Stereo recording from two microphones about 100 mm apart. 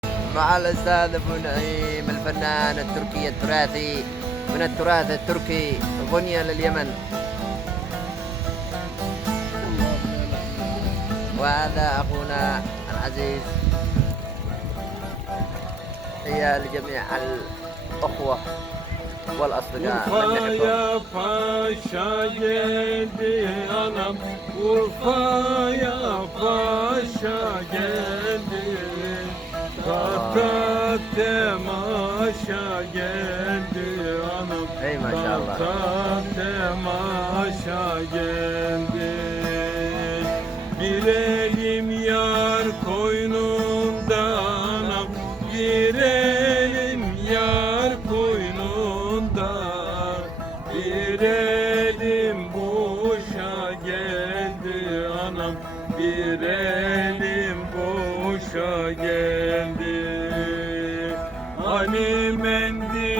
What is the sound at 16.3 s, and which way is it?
Music, 5° right (ahead or behind).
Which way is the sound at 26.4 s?
10° right (ahead or behind).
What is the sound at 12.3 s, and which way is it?
Music, 15° left (ahead or behind).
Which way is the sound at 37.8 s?
15° right (ahead or behind).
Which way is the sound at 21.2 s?
5° right (ahead or behind).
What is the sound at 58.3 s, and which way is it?
Music, 5° right (ahead or behind).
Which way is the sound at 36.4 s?
15° right (ahead or behind).